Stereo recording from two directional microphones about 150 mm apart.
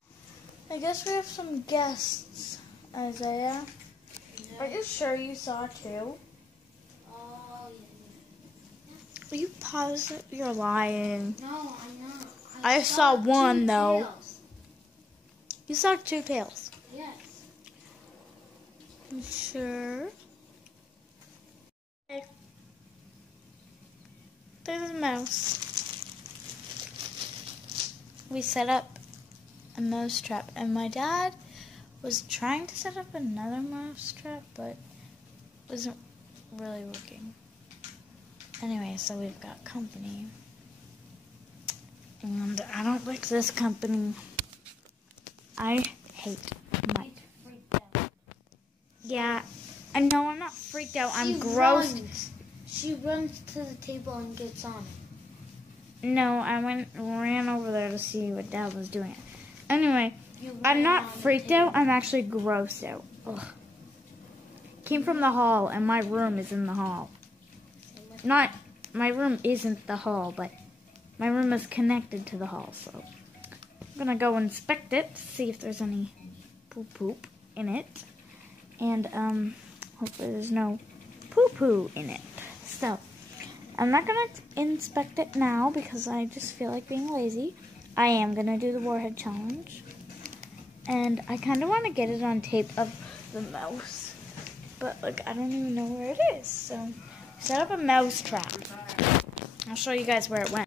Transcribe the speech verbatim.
I guess we have some guests, Isaiah. Yeah. Are you sure you saw two? Oh, yeah. Will you pause it? You're lying. No, I'm not. I, I saw, saw one, though. Tails. You saw two tails? Yes. You sure? Okay. There's a mouse. We set up a mouse trap, and my dad was trying to set up another mouse trap, but wasn't really working. Anyway, so we've got company, and I don't like this company. I hate Mike. Yeah, I know I'm not freaked out. I'm gross. Runs. She runs to the table and gets on it. No, I went ran over there to see what Dad was doing. Anyway, I'm not freaked out. I'm actually grossed out. Ugh. Came from the hall, and my room is in the hall. Not, my room isn't the hall, but my room is connected to the hall, so I'm gonna go inspect it, see if there's any poop poop in it, and um, hopefully there's no poo poo in it. So I'm not gonna inspect it now because I just feel like being lazy. I am gonna do the Warhead Challenge, and I kind of want to get it on tape of the mouse, but like I don't even know where it is. So set up a mouse trap. I'll show you guys where it went.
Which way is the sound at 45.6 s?
10° right (ahead or behind).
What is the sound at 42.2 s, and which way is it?
Speech, 5° left (ahead or behind).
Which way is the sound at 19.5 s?
5° right (ahead or behind).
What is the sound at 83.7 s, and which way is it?
A woman's voice, 20° right (ahead or behind).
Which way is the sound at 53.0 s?
15° right (ahead or behind).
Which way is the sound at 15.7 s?
10° right (ahead or behind).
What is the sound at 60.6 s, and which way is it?
A woman's voice, 15° right (ahead or behind).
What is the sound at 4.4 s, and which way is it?
A woman's voice, 15° left (ahead or behind).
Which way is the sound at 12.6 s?
5° right (ahead or behind).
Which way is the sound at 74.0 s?
15° right (ahead or behind).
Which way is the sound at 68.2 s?
10° right (ahead or behind).